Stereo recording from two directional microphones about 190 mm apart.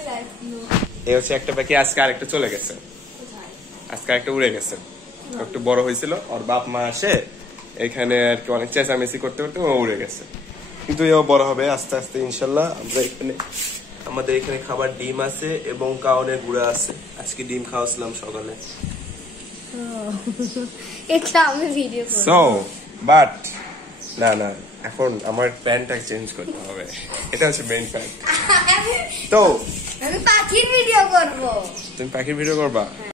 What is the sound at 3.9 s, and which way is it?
A man's voice, 5° right (ahead or behind).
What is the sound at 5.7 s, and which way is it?
A man's voice, 5° right (ahead or behind).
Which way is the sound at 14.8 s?
10° right (ahead or behind).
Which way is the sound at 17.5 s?
5° right (ahead or behind).